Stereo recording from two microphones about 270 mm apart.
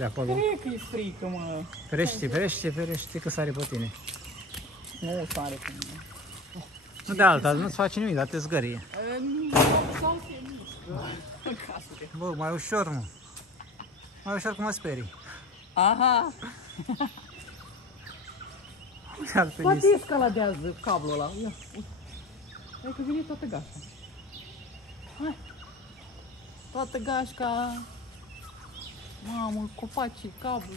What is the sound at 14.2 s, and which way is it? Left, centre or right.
Speech, centre.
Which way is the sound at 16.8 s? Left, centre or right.
Left.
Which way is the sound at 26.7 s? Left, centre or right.
Centre.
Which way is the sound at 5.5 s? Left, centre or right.
Centre.